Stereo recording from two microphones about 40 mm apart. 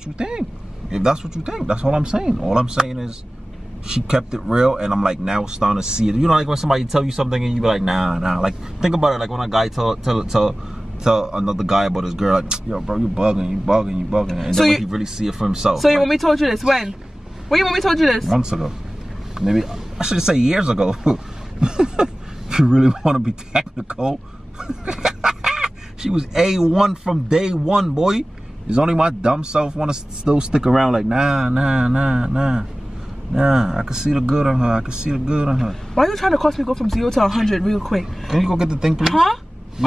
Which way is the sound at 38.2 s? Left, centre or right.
Centre.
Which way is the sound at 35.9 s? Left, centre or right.
Centre.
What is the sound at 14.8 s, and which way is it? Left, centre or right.
Speech, centre.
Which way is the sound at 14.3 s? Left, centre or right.
Centre.